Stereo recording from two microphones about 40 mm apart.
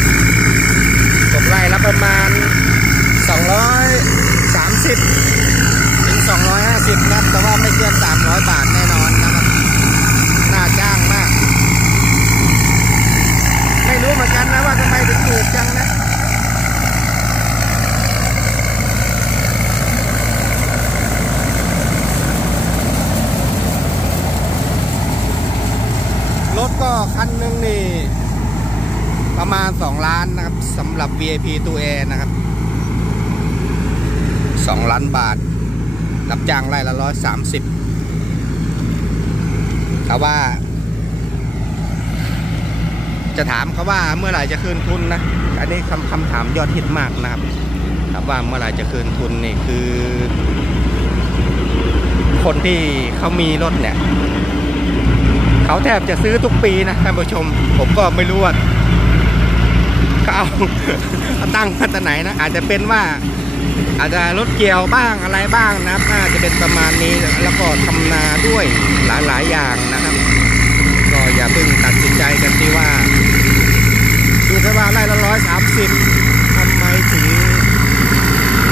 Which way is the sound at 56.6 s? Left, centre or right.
Centre.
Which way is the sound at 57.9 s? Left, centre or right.
Centre.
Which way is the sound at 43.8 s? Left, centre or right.
Centre.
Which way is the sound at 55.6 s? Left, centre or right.
Right.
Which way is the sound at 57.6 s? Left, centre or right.
Centre.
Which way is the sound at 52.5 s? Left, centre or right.
Centre.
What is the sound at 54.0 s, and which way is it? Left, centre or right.
Vehicle, centre.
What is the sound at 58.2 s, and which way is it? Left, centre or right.
Speech, centre.